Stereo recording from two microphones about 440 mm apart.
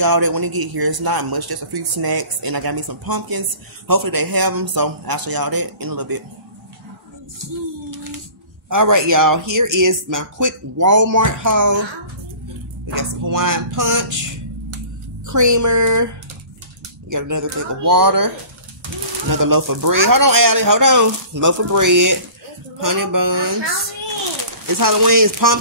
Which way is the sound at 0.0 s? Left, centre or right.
Right.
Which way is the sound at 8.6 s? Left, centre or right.
Right.